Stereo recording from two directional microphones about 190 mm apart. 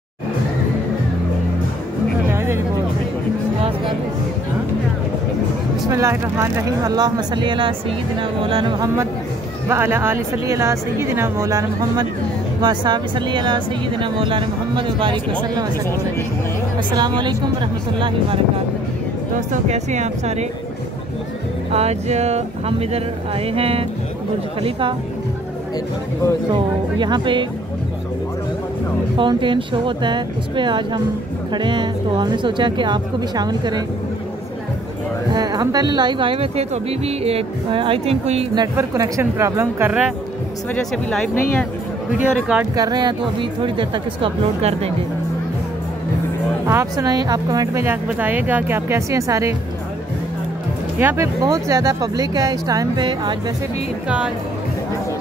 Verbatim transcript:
बिस्मिल्लाहिर्रहमानिर्रहीम अल्लाहुम्मा सल्ली अला सय्यिदिना मौलाना मुहम्मद व अला आलि सल्ली अला सय्यिदिना मौलाना मुहम्मद व असहाबि सल्ली अला सय्यिदिना मौलाना मुहम्मद व बारिक वसल्लम वसल्लम। अस्सलामु अलैकुम रहमतुल्लाहि व बरकातुहू। दोस्तों कैसे हैं आप सारे। आज हम इधर आए हैं बुर्ज खलीफा, तो यहाँ पे फाउंटेन शो होता है, उस पर आज हम खड़े हैं। तो हमने सोचा कि आपको भी शामिल करें। हम पहले लाइव आए हुए थे, तो अभी भी आई थिंक कोई नेटवर्क कनेक्शन प्रॉब्लम कर रहा है, इस वजह से अभी लाइव नहीं है। वीडियो रिकॉर्ड कर रहे हैं, तो अभी थोड़ी देर तक इसको अपलोड कर देंगे। आप सुनाएं, आप कमेंट में जाकर बताइएगा कि आप कैसे हैं सारे। यहाँ पे बहुत ज़्यादा पब्लिक है इस टाइम पे। आज वैसे भी इनका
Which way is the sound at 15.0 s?
25° right (ahead or behind).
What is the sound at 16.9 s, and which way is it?
Speech, 25° right (ahead or behind).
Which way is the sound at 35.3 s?
20° right (ahead or behind).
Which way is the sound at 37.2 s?
30° right (ahead or behind).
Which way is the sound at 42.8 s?
20° right (ahead or behind).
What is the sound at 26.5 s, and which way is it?
Speech, 25° right (ahead or behind).